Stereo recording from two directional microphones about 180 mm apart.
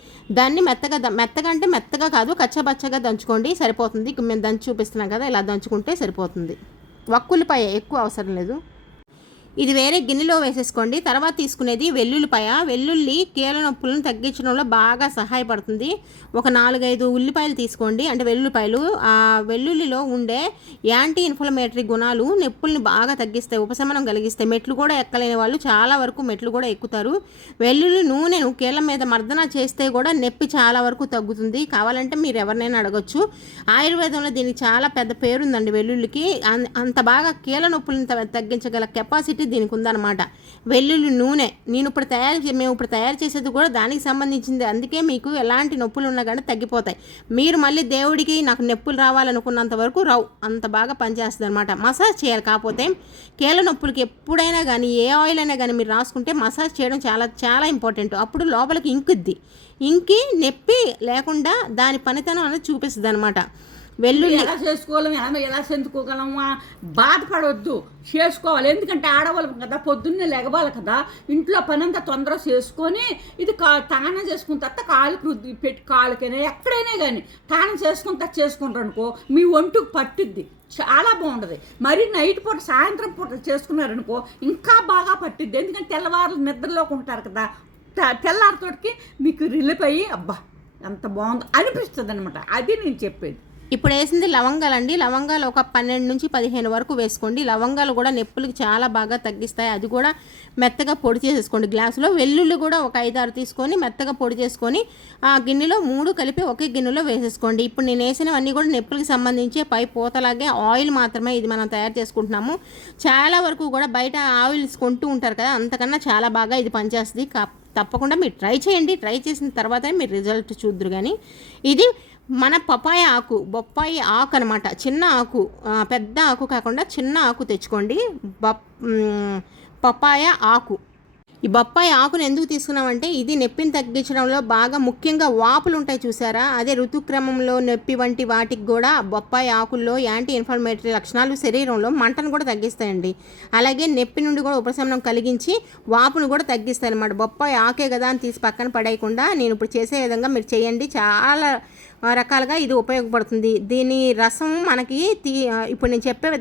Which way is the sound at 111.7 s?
30° left (ahead or behind).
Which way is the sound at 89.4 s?
15° right (ahead or behind).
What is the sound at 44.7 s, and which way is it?
A woman's voice, 25° left (ahead or behind).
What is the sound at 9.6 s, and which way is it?
A woman's voice, 25° left (ahead or behind).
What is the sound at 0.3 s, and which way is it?
A woman's voice, 25° left (ahead or behind).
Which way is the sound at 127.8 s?
10° left (ahead or behind).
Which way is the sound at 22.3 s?
30° left (ahead or behind).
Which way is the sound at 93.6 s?
30° left (ahead or behind).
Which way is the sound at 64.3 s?
20° right (ahead or behind).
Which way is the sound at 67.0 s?
20° right (ahead or behind).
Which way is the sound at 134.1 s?
20° left (ahead or behind).